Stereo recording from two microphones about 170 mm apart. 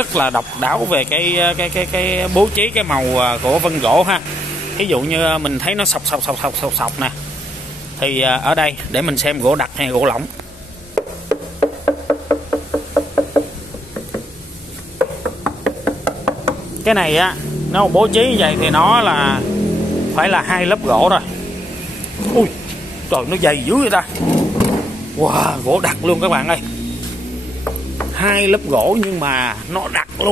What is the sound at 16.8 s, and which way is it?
Speech, centre (ahead or behind).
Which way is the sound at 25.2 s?
Centre (ahead or behind).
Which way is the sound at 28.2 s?
10° right (ahead or behind).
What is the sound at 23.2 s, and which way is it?
Speech, 15° left (ahead or behind).